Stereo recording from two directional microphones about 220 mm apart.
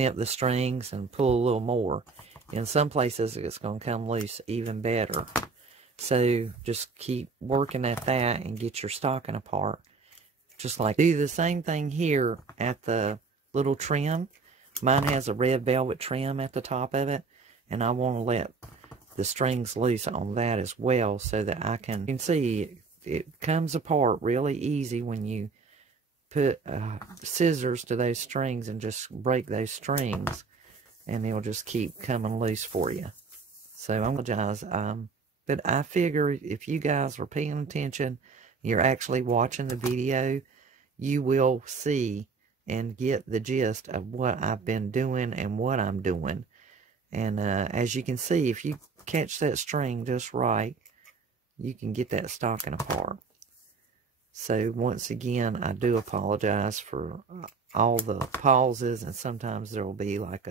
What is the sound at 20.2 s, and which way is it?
Speech, 30° right (ahead or behind).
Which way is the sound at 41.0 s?
35° right (ahead or behind).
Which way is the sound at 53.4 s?
35° right (ahead or behind).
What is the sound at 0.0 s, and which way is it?
Speech, 30° right (ahead or behind).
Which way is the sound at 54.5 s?
35° right (ahead or behind).